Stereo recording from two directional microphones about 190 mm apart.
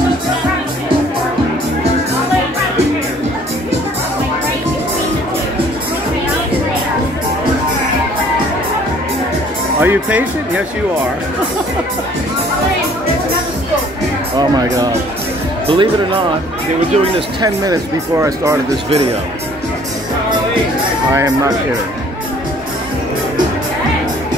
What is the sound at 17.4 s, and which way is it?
Speech, 20° right (ahead or behind).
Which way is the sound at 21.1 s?
15° right (ahead or behind).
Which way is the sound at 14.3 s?
20° right (ahead or behind).